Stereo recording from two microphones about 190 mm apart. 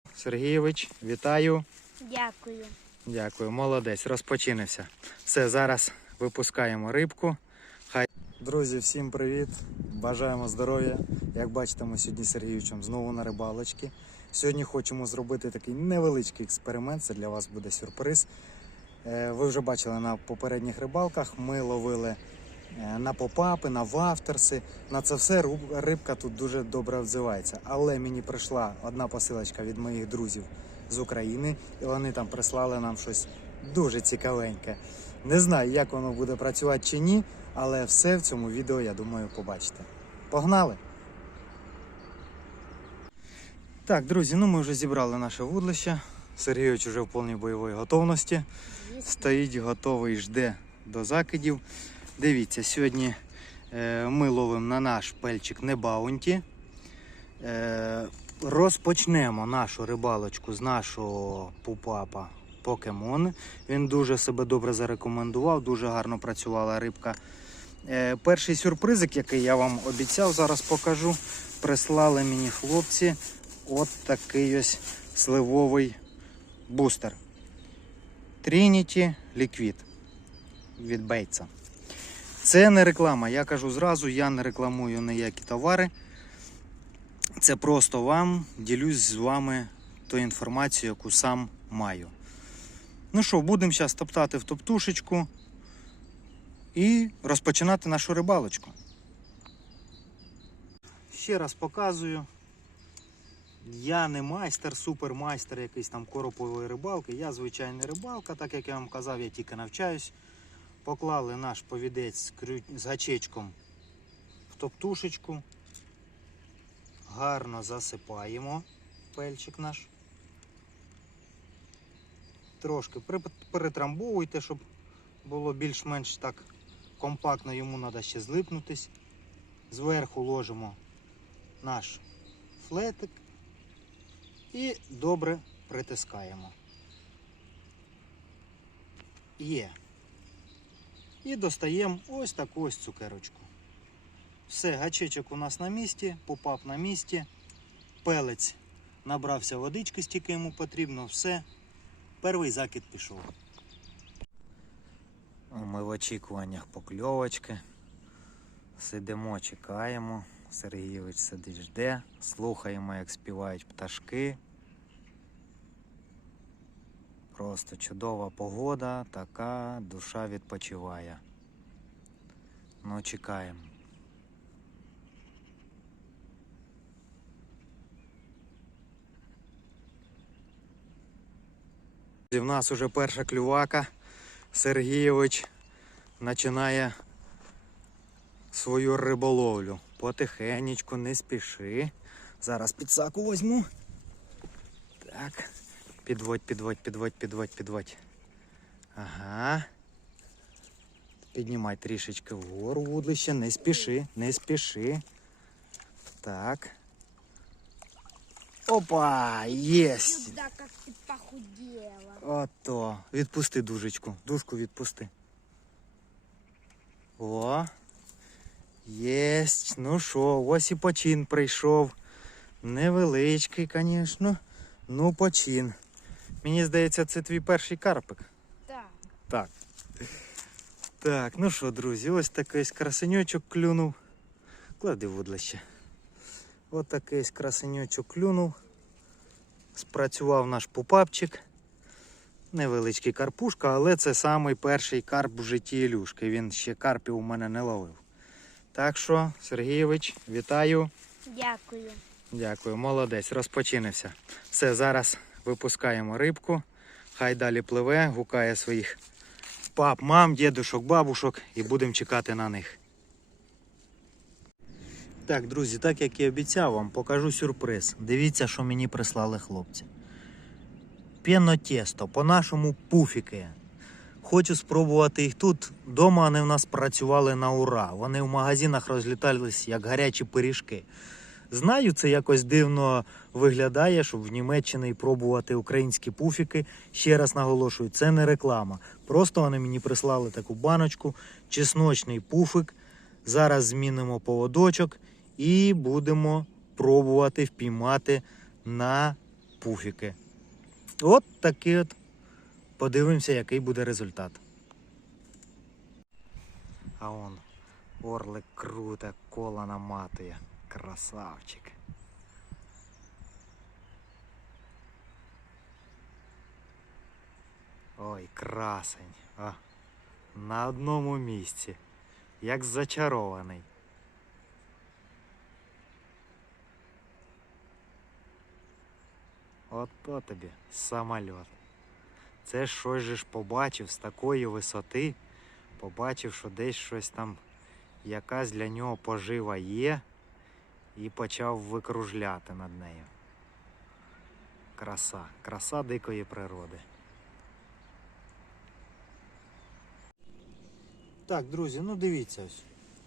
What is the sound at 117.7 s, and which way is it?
Speech, 15° left (ahead or behind).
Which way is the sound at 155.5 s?
5° left (ahead or behind).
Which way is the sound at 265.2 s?
5° left (ahead or behind).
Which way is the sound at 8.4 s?
20° left (ahead or behind).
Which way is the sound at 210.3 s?
45° right (ahead or behind).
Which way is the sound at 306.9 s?
10° left (ahead or behind).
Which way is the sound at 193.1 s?
35° left (ahead or behind).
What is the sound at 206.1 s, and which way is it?
Speech, 20° left (ahead or behind).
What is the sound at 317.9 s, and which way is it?
Speech, 5° left (ahead or behind).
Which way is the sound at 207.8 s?
10° left (ahead or behind).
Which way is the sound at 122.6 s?
15° left (ahead or behind).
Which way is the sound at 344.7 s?
5° left (ahead or behind).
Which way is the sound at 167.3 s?
5° left (ahead or behind).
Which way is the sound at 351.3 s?
20° left (ahead or behind).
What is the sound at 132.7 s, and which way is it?
Speech, 20° left (ahead or behind).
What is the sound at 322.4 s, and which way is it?
Speech, 5° left (ahead or behind).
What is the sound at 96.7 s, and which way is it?
Speech, 5° left (ahead or behind).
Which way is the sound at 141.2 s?
25° left (ahead or behind).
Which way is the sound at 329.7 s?
5° left (ahead or behind).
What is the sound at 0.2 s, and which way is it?
Speech, centre (ahead or behind).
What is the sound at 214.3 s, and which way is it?
Speech, 20° left (ahead or behind).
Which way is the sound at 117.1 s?
15° left (ahead or behind).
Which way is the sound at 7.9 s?
5° left (ahead or behind).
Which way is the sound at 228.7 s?
5° left (ahead or behind).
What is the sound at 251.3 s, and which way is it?
Speech, 25° right (ahead or behind).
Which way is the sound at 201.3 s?
25° left (ahead or behind).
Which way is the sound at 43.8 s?
10° left (ahead or behind).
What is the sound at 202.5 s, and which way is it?
Speech, 25° left (ahead or behind).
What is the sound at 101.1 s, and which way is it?
Speech, 15° left (ahead or behind).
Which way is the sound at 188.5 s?
5° left (ahead or behind).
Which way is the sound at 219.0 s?
5° left (ahead or behind).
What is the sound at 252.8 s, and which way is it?
Speech, centre (ahead or behind).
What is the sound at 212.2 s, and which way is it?
Speech, 10° left (ahead or behind).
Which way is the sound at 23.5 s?
20° left (ahead or behind).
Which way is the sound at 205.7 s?
35° left (ahead or behind).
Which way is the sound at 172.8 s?
Centre (ahead or behind).